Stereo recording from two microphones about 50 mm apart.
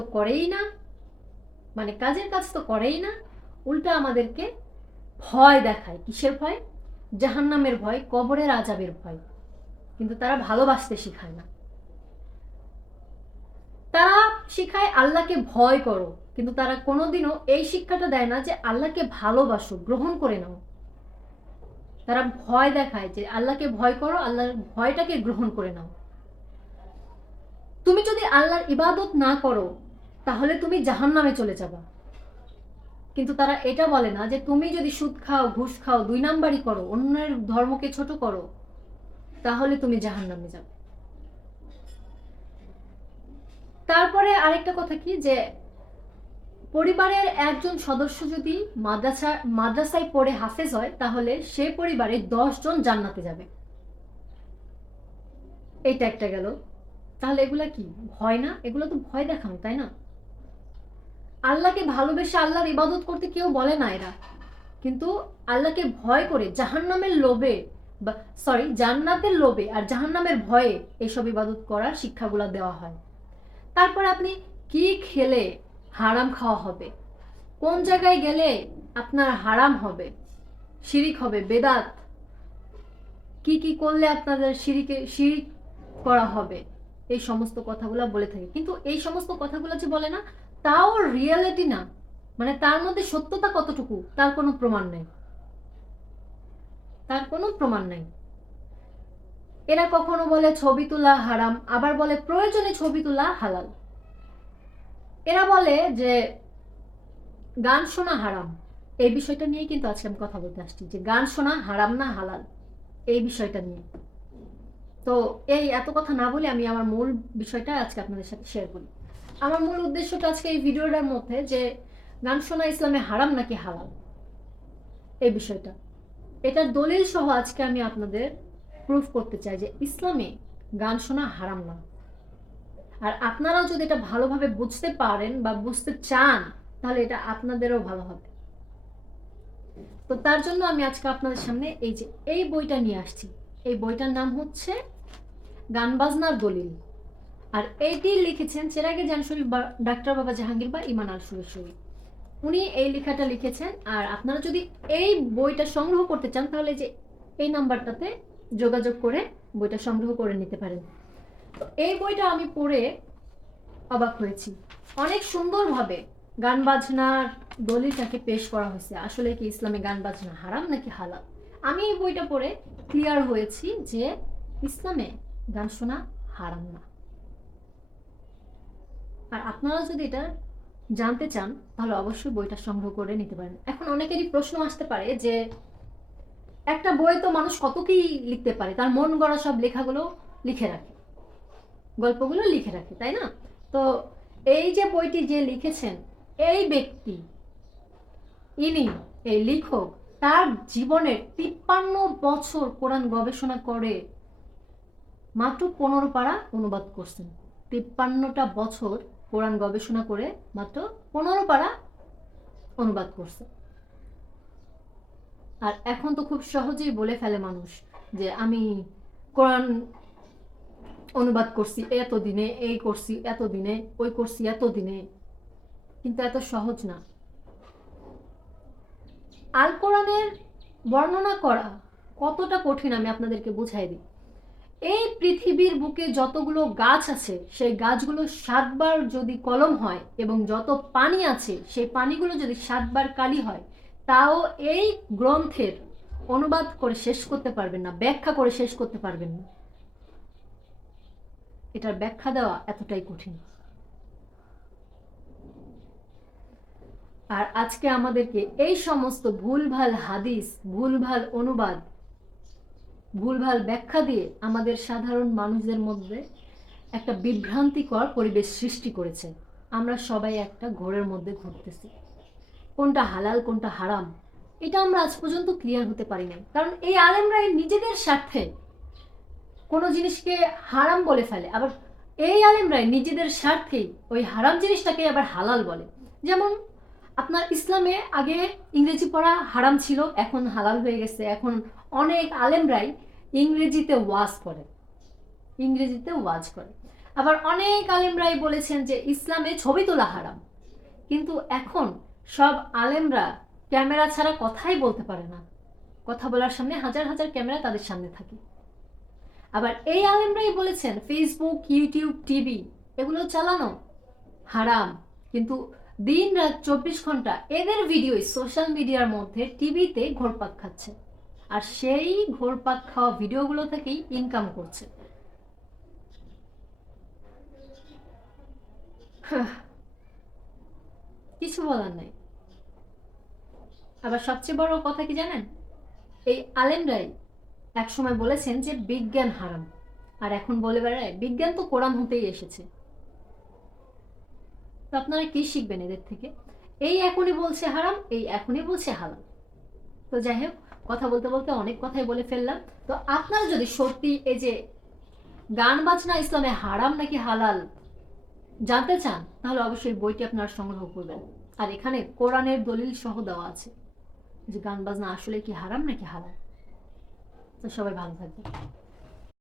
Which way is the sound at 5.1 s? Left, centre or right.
Right.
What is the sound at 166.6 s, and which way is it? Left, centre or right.
A woman's voice, right.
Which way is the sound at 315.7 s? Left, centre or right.
Right.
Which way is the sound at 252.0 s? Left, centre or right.
Right.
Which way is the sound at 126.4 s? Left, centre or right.
Right.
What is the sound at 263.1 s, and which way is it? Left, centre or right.
A woman's voice, right.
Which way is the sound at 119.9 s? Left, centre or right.
Right.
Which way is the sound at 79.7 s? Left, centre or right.
Centre.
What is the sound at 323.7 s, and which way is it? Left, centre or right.
A woman's voice, right.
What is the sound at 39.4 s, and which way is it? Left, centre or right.
Speech, right.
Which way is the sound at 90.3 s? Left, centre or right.
Right.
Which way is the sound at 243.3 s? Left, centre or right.
Centre.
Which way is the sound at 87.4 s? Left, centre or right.
Right.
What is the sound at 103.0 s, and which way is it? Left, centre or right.
A woman's voice, right.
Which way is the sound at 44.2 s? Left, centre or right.
Right.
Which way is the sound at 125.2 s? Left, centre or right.
Right.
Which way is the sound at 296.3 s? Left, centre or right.
Right.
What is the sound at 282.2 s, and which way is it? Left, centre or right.
A woman's voice, right.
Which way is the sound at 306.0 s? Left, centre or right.
Right.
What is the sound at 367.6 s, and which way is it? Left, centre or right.
A woman's voice, right.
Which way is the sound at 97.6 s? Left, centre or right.
Right.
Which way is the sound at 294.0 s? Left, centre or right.
Right.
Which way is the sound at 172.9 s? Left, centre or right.
Right.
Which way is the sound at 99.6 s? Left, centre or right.
Right.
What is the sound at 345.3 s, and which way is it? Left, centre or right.
A woman's voice, right.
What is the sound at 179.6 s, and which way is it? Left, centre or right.
A woman's voice, right.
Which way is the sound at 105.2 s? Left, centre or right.
Right.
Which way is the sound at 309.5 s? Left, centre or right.
Right.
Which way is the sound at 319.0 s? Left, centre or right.
Centre.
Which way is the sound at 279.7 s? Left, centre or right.
Right.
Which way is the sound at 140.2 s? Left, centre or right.
Right.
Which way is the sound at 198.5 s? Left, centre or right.
Right.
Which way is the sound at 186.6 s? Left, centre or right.
Right.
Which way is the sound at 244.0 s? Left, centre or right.
Right.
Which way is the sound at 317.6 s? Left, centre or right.
Right.